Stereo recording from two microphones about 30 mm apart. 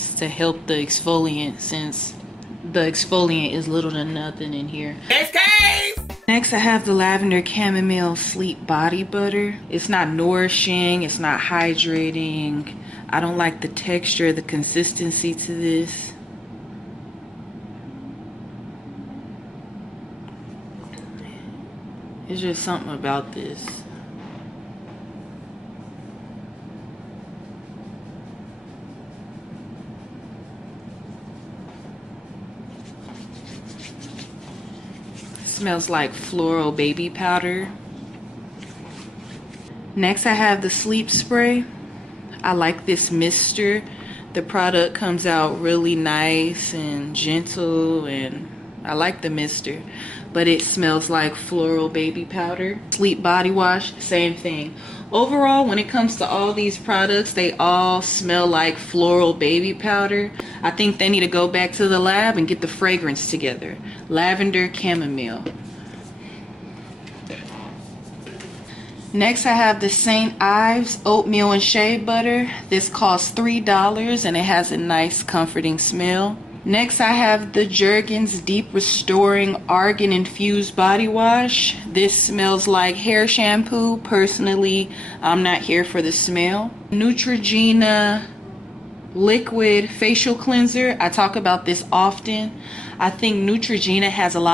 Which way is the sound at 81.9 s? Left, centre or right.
Left.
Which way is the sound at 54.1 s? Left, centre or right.
Centre.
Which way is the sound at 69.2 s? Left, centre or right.
Left.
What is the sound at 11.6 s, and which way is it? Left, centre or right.
A woman's voice, left.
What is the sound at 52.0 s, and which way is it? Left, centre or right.
Speech, centre.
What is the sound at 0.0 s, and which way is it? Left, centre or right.
A woman's voice, left.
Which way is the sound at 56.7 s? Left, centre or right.
Left.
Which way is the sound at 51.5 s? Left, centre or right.
Left.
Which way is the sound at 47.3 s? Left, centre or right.
Left.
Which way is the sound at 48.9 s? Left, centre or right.
Left.